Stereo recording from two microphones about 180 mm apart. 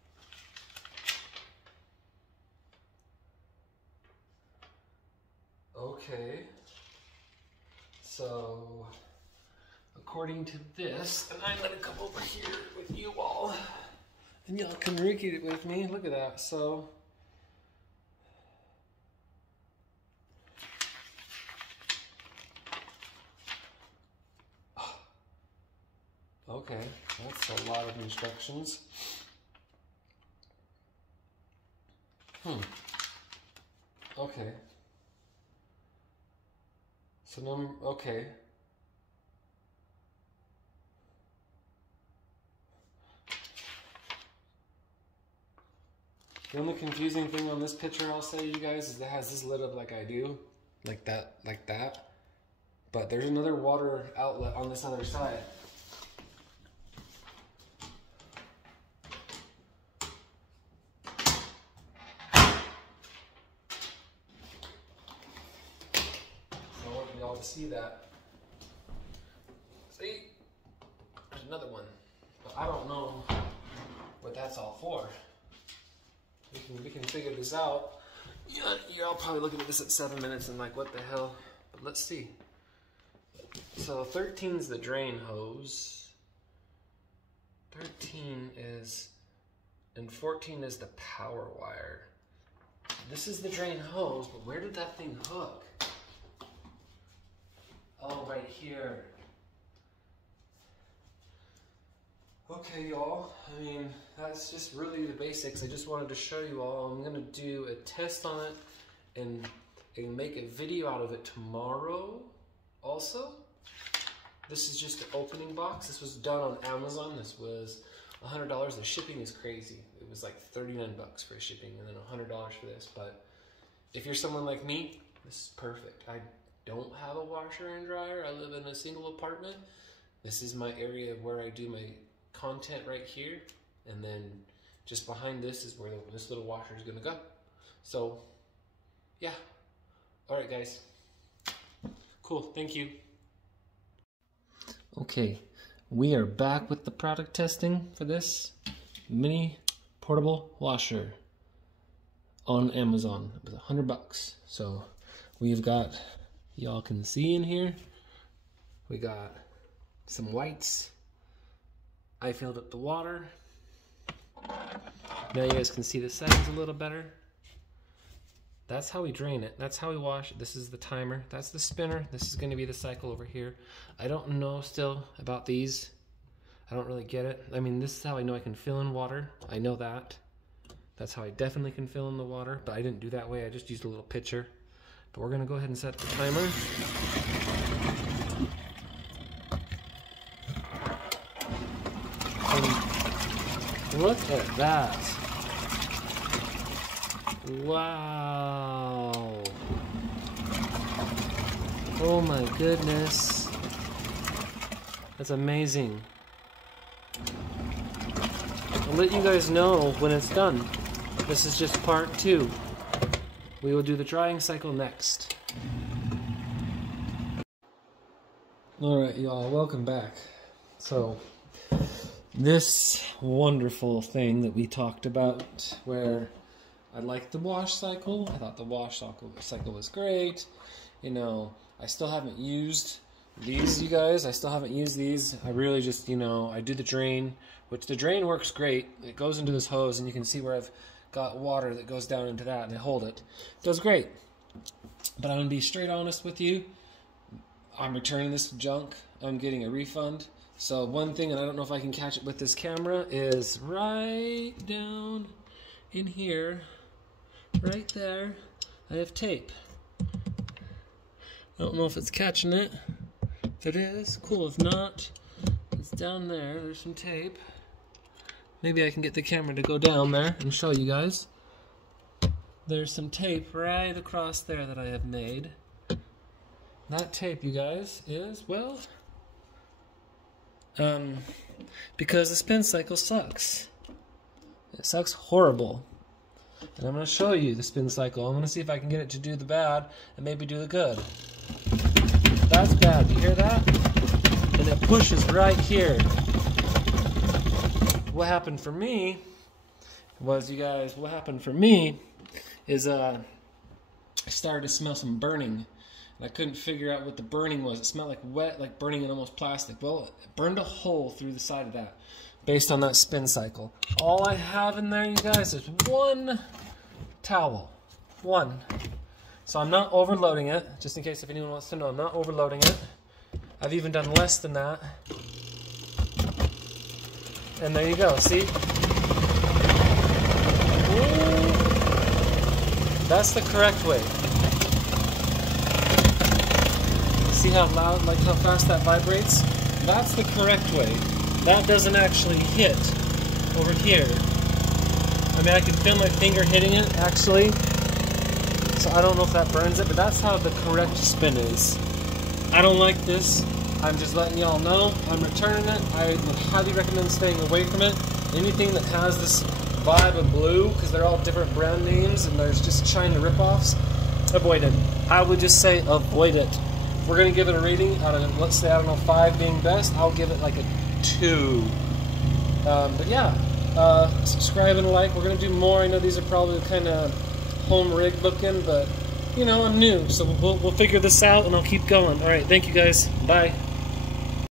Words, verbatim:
Okay, so according to this, and I'm going to come over here with you all, and y'all can read it with me. Look at that. So okay, that's a lot of instructions. Hmm. Okay. So number, okay. The only confusing thing on this picture, I'll say, you guys, is it has this lit up like I do, like that, like that. But there's another water outlet on this other side. To see that. See? There's another one. But I don't know what that's all for. We can, we can figure this out. Yeah, you're all probably looking at this at seven minutes and like, what the hell? But let's see. So thirteen is the drain hose. thirteen is, and fourteen is the power wire. This is the drain hose, but where did that thing hook? Oh, right here. Okay, y'all. I mean, that's just really the basics. I just wanted to show you all. I'm gonna do a test on it and, and make a video out of it tomorrow also. This is just an opening box. This was done on Amazon. This was one hundred dollars. The shipping is crazy. It was like thirty-nine bucks for shipping and then one hundred dollars for this. But if you're someone like me, this is perfect. I don't have a washer and dryer. I live in a single apartment. This is my area where I do my content right here, and then just behind this is where the, this little washer is gonna go. So yeah, all right guys, cool, thank you. Okay, we are back with the product testing for this mini portable washer on Amazon. It was a hundred bucks. So we've got, y'all can see in here, we got some whites. I filled up the water. Now you guys can see the settings a little better. That's how we drain it. That's how we wash it. This is the timer. That's the spinner. This is going to be the cycle over here. I don't know still about these. I don't really get it. I mean, this is how I know I can fill in water. I know that. That's how I definitely can fill in the water, but I didn't do that way. I just used a little pitcher. But we're going to go ahead and set the timer. And look at that. Wow. Oh my goodness. That's amazing. I'll let you guys know when it's done. This is just part two. We will do the drying cycle next. Alright, y'all, welcome back. So, this wonderful thing that we talked about, where I liked the wash cycle, I thought the wash cycle was great. You know, I still haven't used these, you guys. I still haven't used these. I really just, you know, I do the drain, which the drain works great. It goes into this hose, and you can see where I've got water that goes down into that, and I hold it. It does great. But I'm going to be straight honest with you. I'm returning this junk. I'm getting a refund. So one thing, and I don't know if I can catch it with this camera, is right down in here, right there, I have tape. I don't know if it's catching it. If it is, cool. If not, it's down there. There's some tape. Maybe I can get the camera to go down there and show you guys. There's some tape right across there that I have made. That tape, you guys, is, well, um, because the spin cycle sucks. It sucks horrible. And I'm going to show you the spin cycle. I'm going to see if I can get it to do the bad and maybe do the good. That's bad. You hear that? And it pushes right here. What happened for me was, you guys, what happened for me is uh, I started to smell some burning. And I couldn't figure out what the burning was. It smelled like wet, like burning in almost plastic. Well, it burned a hole through the side of that based on that spin cycle. All I have in there, you guys, is one towel. One. So I'm not overloading it, just in case if anyone wants to know, I'm not overloading it. I've even done less than that. And there you go, see? Ooh. That's the correct way. See how loud, like how fast that vibrates? That's the correct way. That doesn't actually hit over here. I mean, I can feel my finger hitting it, actually. So I don't know if that burns it, but that's how the correct spin is. I don't like this. I'm just letting y'all know. I'm returning it. I would highly recommend staying away from it. Anything that has this vibe of blue, because they're all different brand names and there's just China ripoffs, avoid it. I would just say avoid it. If we're going to give it a rating out of, let's say, I don't know, five being best, I'll give it like a two. Um, but yeah, uh, subscribe and like. We're going to do more. I know these are probably kind of home rig looking, but you know, I'm new, so we'll, we'll figure this out and I'll keep going. Alright, thank you guys. Bye.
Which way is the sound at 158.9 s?
20° right (ahead or behind).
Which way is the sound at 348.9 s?
15° left (ahead or behind).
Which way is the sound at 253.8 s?
10° left (ahead or behind).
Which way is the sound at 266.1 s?
30° left (ahead or behind).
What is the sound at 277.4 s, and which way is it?
Speech, 25° left (ahead or behind).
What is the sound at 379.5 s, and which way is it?
Speech, 25° left (ahead or behind).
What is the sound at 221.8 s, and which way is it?
Speech, 20° right (ahead or behind).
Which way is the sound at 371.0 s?
20° left (ahead or behind).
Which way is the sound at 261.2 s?
50° left (ahead or behind).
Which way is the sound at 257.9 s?
25° left (ahead or behind).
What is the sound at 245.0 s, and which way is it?
Speech, 40° right (ahead or behind).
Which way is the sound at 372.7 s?
20° left (ahead or behind).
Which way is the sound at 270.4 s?
15° right (ahead or behind).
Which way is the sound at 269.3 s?
55° left (ahead or behind).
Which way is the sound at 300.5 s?
35° left (ahead or behind).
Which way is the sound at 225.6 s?
25° right (ahead or behind).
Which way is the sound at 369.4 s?
25° left (ahead or behind).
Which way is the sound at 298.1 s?
5° right (ahead or behind).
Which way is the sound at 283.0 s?
45° left (ahead or behind).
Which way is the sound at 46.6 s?
30° left (ahead or behind).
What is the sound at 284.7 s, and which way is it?
Speech, 20° left (ahead or behind).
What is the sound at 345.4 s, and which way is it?
Speech, 50° left (ahead or behind).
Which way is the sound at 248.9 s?
35° right (ahead or behind).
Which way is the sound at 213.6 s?
5° right (ahead or behind).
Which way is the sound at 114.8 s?
20° left (ahead or behind).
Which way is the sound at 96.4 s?
5° left (ahead or behind).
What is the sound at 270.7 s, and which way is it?
Speech, 30° right (ahead or behind).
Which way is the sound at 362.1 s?
20° left (ahead or behind).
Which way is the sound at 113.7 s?
10° left (ahead or behind).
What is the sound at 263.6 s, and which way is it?
Speech, 60° left (ahead or behind).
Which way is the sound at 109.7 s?
25° left (ahead or behind).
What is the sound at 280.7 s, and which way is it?
Speech, 75° left (ahead or behind).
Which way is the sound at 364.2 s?
15° left (ahead or behind).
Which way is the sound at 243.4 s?
30° right (ahead or behind).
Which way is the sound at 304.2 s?
30° left (ahead or behind).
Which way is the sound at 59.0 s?
Centre (ahead or behind).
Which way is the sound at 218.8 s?
35° right (ahead or behind).